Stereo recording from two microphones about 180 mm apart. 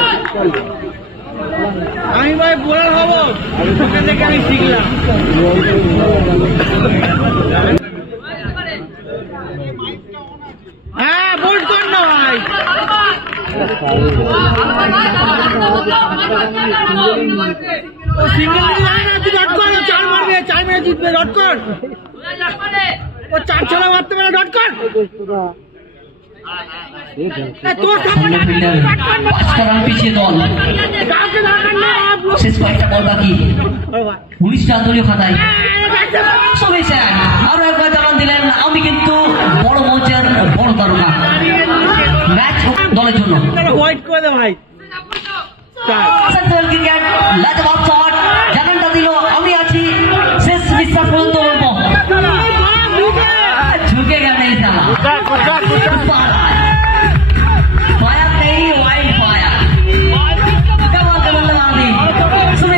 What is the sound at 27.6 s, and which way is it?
Speech, 90° right.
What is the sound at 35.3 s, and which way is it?
Speech, 85° right.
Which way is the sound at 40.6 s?
65° right (ahead or behind).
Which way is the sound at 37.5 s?
40° right (ahead or behind).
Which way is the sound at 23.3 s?
90° right.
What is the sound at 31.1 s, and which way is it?
Speech, 75° right (ahead or behind).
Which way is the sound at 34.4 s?
35° right (ahead or behind).